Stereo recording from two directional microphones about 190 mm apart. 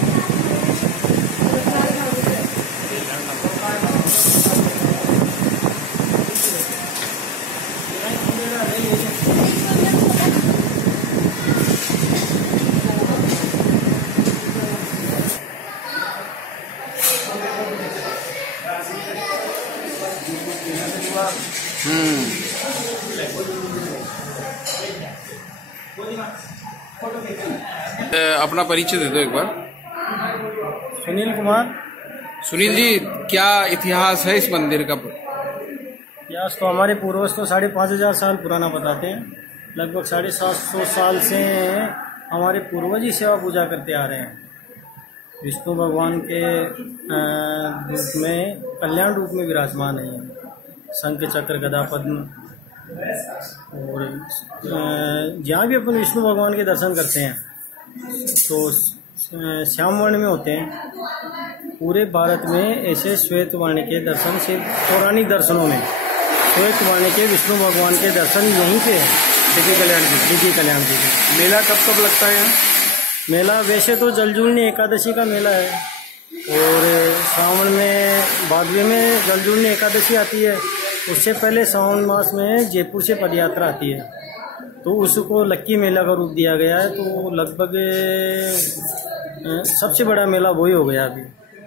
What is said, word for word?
Hmm. अपना परिचय दे दो एक बार। सुनील कुमार। सुनील जी, क्या इतिहास है इस मंदिर का? इतिहास तो हमारे पूर्वज तो साढ़े पाँच हजार साल पुराना बताते हैं। लगभग साढ़े सात सौ साल से हमारे पूर्वज ही सेवा पूजा करते आ रहे हैं। विष्णु भगवान के रूप में, कल्याण रूप में विराजमान है। शंख चक्र गदा पद्म, और जहाँ भी अपन विष्णु भगवान के दर्शन करते हैं तो श्याम वर्ण में होते हैं। पूरे भारत में ऐसे श्वेत वर्ण के दर्शन सिर्फ पौराणिक दर्शनों में श्वेत वर्ण के विष्णु भगवान के दर्शन यहीं पे है। देखिए कल्याण जी, देखिए कल्याण जी। मेला कब कब लगता है? मेला वैसे तो जलजूलनी एकादशी का मेला है, और श्रावण में भादवे में जलजूलनी एकादशी आती है। उससे पहले सावन मास में जयपुर से पदयात्रा आती है, तो उसको लक्की मेला का रूप दिया गया है। तो लगभग सबसे बड़ा मेला वही हो गया अभी।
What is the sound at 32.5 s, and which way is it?
Speech, centre (ahead or behind).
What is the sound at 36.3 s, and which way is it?
Speech, 5° left (ahead or behind).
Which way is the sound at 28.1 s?
Centre (ahead or behind).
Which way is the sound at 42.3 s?
40° left (ahead or behind).